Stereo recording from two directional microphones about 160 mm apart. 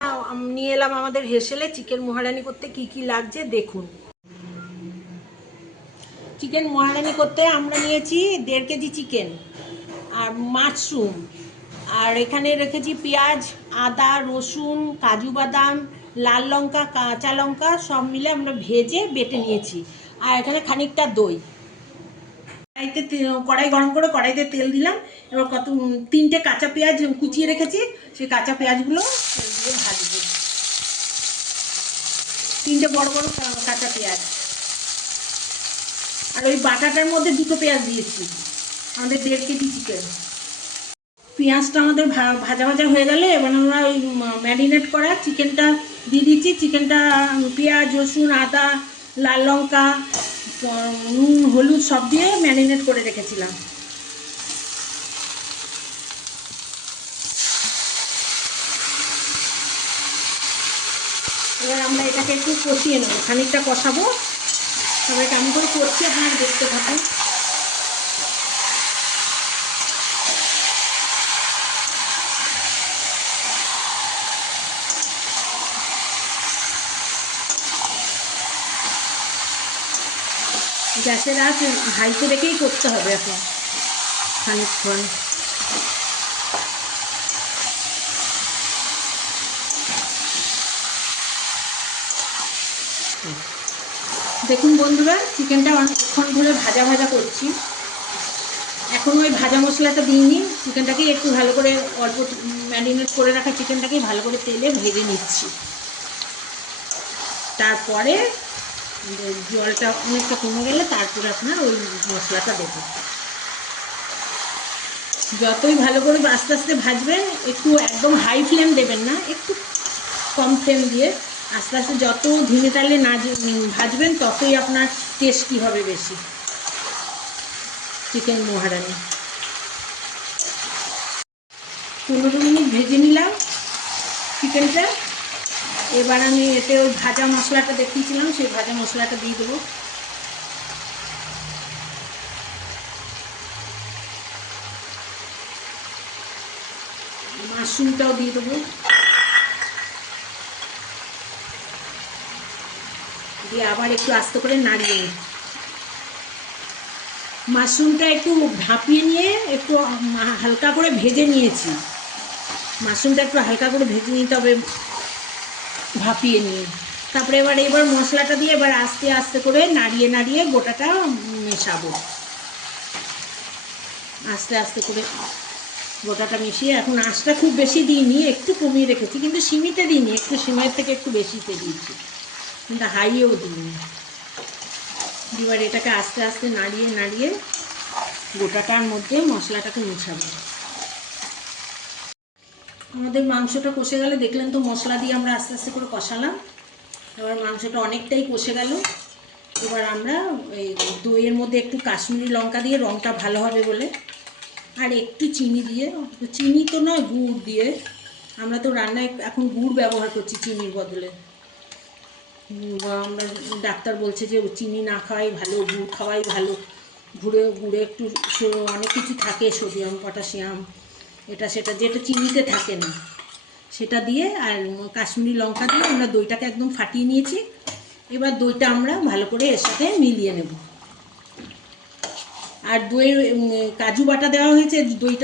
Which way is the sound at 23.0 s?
55° left (ahead or behind).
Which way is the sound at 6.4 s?
35° left (ahead or behind).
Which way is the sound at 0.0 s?
5° left (ahead or behind).